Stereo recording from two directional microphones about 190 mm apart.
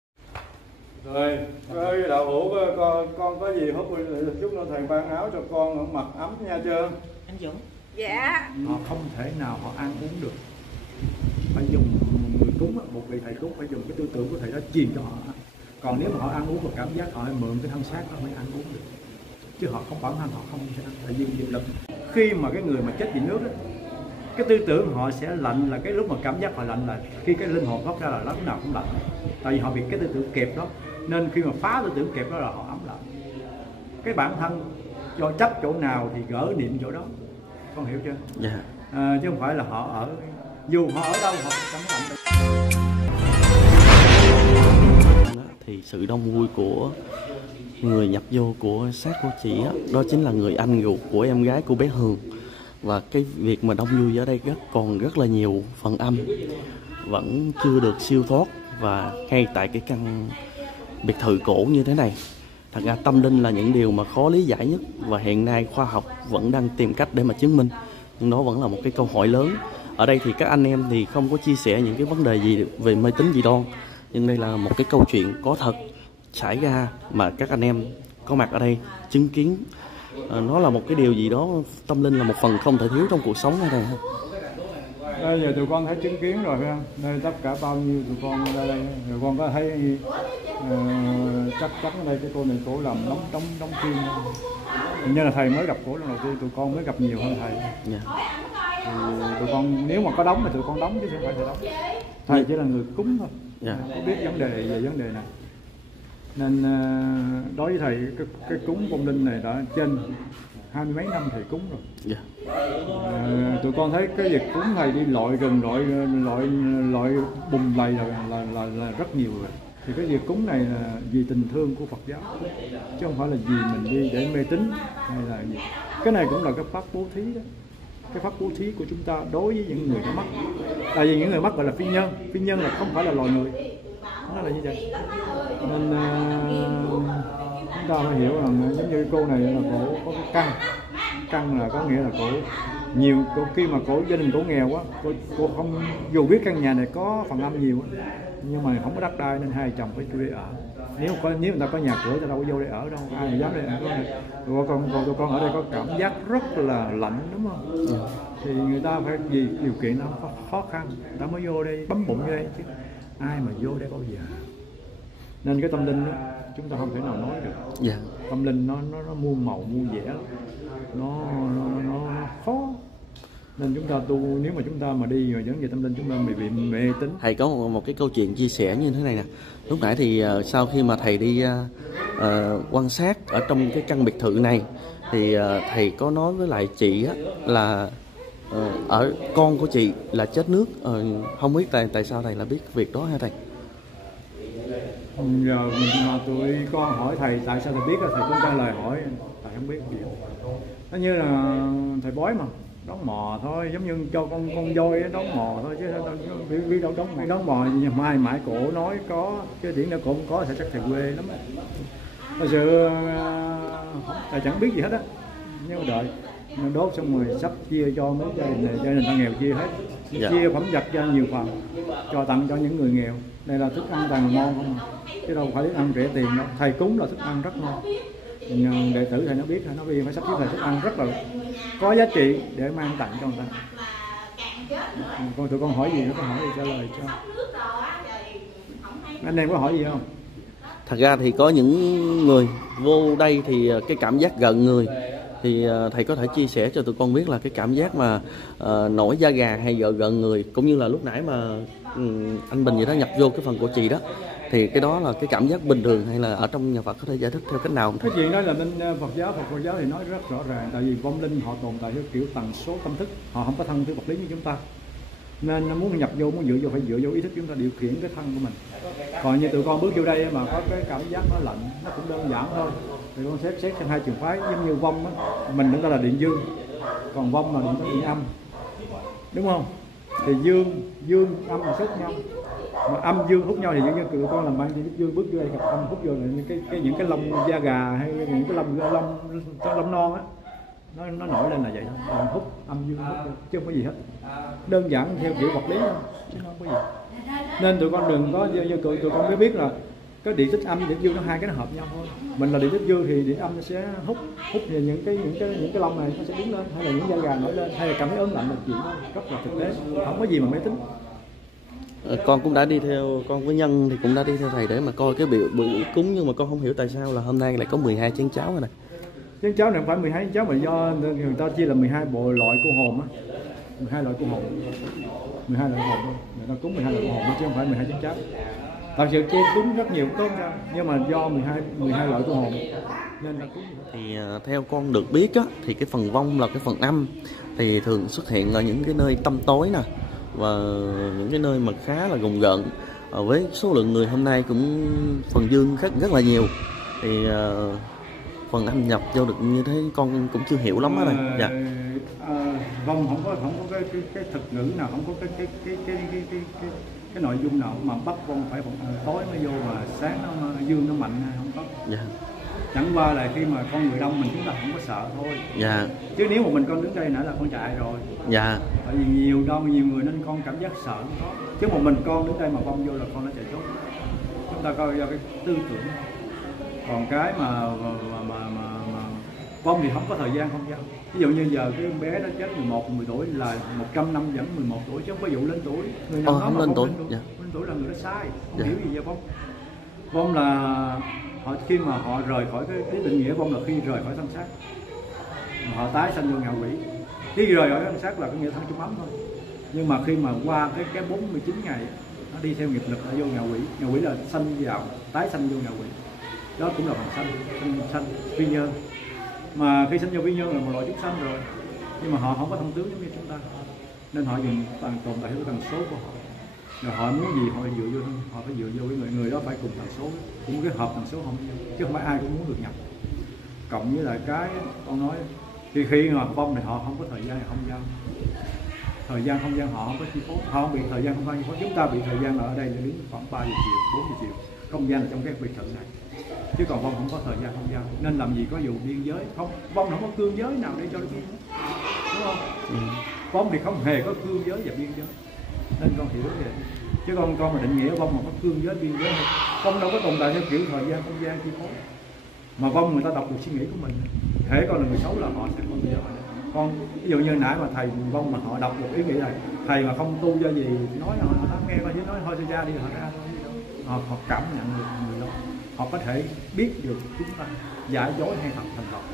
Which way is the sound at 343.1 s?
15° left (ahead or behind).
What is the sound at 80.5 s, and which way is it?
Speech, 40° left (ahead or behind).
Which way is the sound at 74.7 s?
30° left (ahead or behind).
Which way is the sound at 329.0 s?
20° left (ahead or behind).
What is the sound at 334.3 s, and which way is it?
A man's voice, 20° left (ahead or behind).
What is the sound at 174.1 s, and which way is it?
A man's voice, 20° left (ahead or behind).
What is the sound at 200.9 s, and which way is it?
A man's voice, 15° left (ahead or behind).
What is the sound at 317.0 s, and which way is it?
Speech, 50° left (ahead or behind).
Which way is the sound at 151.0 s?
15° left (ahead or behind).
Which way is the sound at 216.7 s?
15° left (ahead or behind).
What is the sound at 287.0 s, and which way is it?
Speech, centre (ahead or behind).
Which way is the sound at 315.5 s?
35° left (ahead or behind).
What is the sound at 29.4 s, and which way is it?
A man's voice, 10° left (ahead or behind).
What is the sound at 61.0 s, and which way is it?
A man's voice, 35° left (ahead or behind).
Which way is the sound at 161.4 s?
10° left (ahead or behind).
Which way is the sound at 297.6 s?
20° left (ahead or behind).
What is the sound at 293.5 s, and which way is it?
A man's voice, 15° left (ahead or behind).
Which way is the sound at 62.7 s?
35° left (ahead or behind).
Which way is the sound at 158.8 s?
15° left (ahead or behind).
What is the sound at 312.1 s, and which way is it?
Speech, 25° left (ahead or behind).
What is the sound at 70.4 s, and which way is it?
Speech, 35° left (ahead or behind).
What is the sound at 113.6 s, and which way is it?
Speech, 20° left (ahead or behind).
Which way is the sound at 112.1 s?
15° left (ahead or behind).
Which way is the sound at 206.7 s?
15° left (ahead or behind).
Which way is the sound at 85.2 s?
20° left (ahead or behind).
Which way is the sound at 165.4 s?
15° left (ahead or behind).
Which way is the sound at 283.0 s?
10° left (ahead or behind).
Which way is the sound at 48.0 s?
30° left (ahead or behind).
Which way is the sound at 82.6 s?
40° left (ahead or behind).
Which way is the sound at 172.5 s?
10° left (ahead or behind).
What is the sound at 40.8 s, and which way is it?
Speech, centre (ahead or behind).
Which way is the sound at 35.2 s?
10° left (ahead or behind).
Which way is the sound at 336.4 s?
25° left (ahead or behind).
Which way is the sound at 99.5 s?
15° left (ahead or behind).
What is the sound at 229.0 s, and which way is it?
Music, 20° left (ahead or behind).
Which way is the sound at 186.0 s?
30° left (ahead or behind).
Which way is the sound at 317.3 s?
20° left (ahead or behind).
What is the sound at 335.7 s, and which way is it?
A man's voice, 15° left (ahead or behind).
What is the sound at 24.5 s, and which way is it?
A man's voice, 5° left (ahead or behind).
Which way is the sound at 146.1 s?
15° left (ahead or behind).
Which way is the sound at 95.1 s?
10° left (ahead or behind).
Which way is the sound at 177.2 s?
25° left (ahead or behind).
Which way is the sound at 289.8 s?
10° left (ahead or behind).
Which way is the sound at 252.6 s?
25° left (ahead or behind).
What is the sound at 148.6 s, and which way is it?
Speech, 10° left (ahead or behind).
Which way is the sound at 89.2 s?
15° left (ahead or behind).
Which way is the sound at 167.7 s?
15° left (ahead or behind).